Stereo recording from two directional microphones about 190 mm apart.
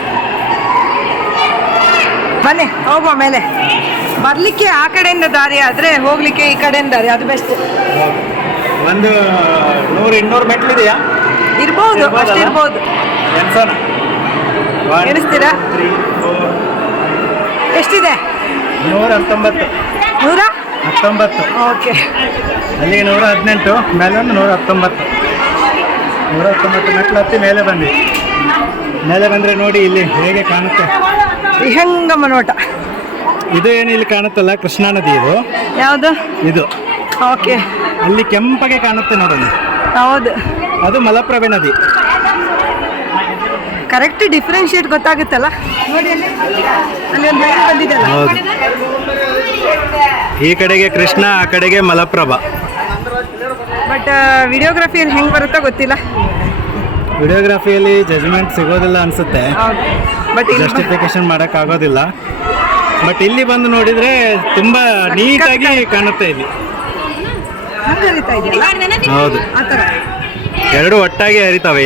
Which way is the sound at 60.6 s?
70° right (ahead or behind).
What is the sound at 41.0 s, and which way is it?
A man's voice, 60° right (ahead or behind).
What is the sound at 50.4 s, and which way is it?
A man's voice, 5° left (ahead or behind).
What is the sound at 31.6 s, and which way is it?
A man's voice, 10° right (ahead or behind).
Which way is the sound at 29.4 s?
40° right (ahead or behind).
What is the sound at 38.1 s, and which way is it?
A man's voice, 45° right (ahead or behind).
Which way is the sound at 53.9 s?
10° right (ahead or behind).